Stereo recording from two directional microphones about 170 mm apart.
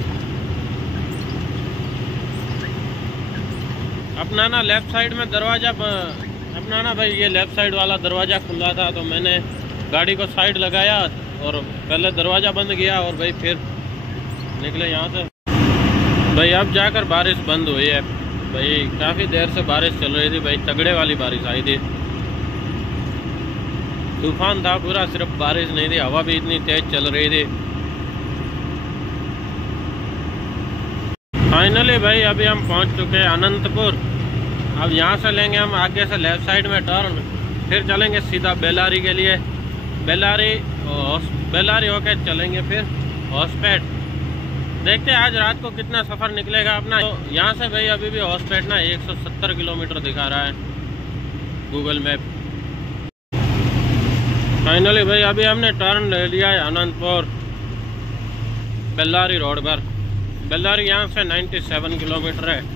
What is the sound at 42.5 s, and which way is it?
Speech, 20° right (ahead or behind).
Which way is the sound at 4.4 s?
Centre (ahead or behind).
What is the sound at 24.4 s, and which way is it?
Speech, centre (ahead or behind).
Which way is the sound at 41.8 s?
5° right (ahead or behind).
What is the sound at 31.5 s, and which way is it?
Speech, 5° right (ahead or behind).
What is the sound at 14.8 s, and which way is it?
Speech, 10° right (ahead or behind).